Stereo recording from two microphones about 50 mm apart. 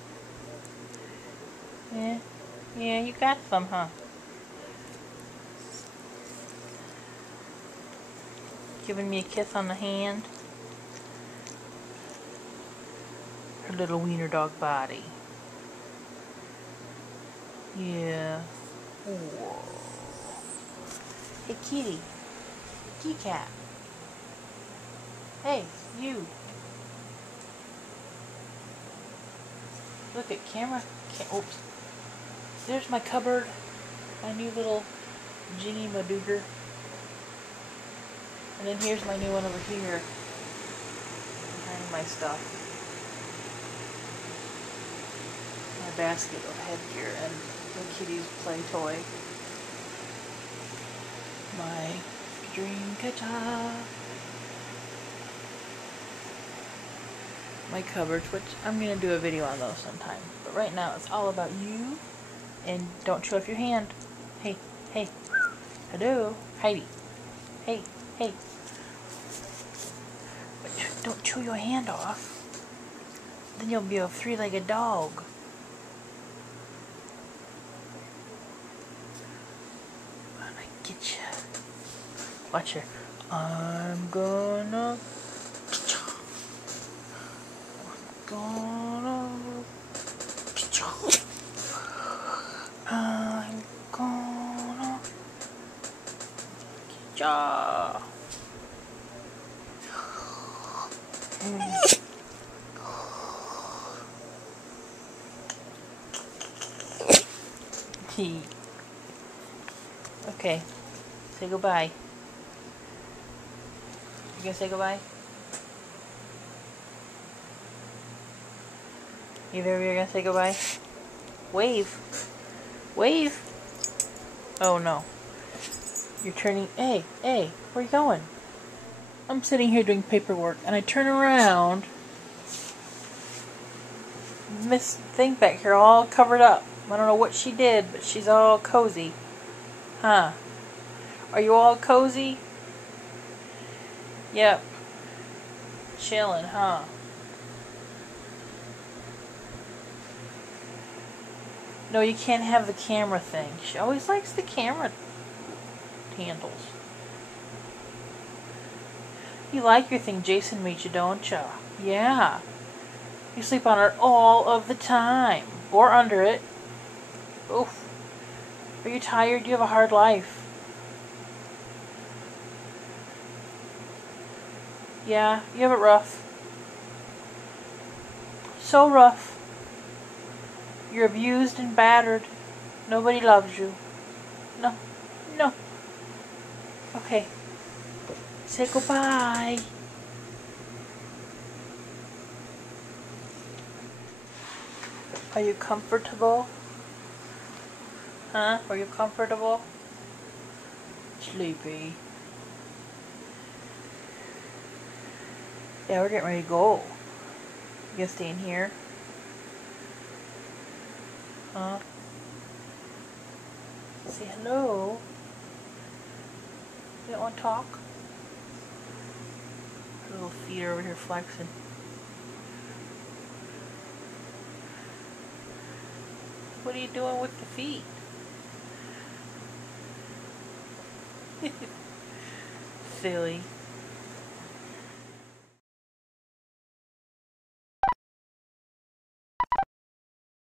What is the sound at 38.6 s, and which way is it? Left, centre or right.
Speech, centre.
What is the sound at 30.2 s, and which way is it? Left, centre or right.
Speech, centre.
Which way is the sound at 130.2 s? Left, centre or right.
Left.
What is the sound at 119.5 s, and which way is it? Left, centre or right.
A woman's voice, left.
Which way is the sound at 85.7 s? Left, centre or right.
Centre.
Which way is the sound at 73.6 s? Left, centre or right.
Centre.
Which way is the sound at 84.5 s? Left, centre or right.
Centre.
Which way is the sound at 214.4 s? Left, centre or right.
Centre.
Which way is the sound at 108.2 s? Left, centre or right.
Centre.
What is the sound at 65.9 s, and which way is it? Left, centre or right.
Speech, centre.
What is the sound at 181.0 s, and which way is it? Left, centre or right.
Speech, centre.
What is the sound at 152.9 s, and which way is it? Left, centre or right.
Speech, centre.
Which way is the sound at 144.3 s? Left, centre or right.
Centre.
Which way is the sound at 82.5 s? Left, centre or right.
Centre.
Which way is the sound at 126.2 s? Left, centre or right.
Left.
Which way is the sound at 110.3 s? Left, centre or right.
Centre.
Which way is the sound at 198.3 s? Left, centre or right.
Left.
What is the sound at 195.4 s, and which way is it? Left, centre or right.
Speech, centre.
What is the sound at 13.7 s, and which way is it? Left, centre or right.
Speech, centre.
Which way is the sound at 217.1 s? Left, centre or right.
Centre.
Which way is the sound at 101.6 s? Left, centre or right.
Centre.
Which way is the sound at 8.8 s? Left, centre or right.
Centre.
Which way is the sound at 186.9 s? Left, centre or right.
Centre.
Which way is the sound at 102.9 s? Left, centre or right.
Centre.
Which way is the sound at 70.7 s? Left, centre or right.
Centre.